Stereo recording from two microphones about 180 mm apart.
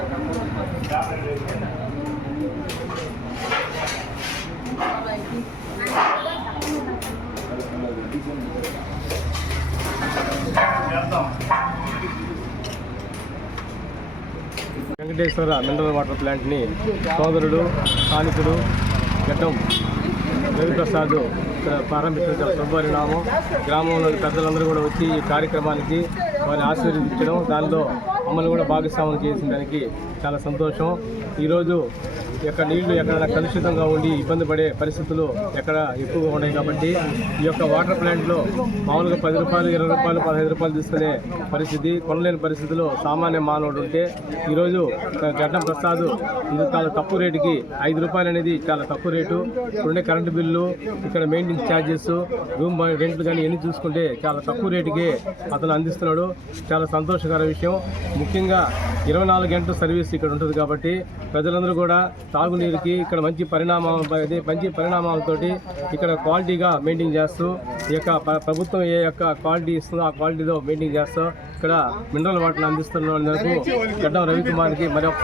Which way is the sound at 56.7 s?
30° right (ahead or behind).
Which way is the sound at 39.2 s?
30° right (ahead or behind).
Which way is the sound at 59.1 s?
30° right (ahead or behind).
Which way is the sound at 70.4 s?
30° right (ahead or behind).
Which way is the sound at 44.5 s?
30° right (ahead or behind).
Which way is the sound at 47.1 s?
30° right (ahead or behind).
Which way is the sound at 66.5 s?
30° right (ahead or behind).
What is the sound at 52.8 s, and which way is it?
Speech, 30° right (ahead or behind).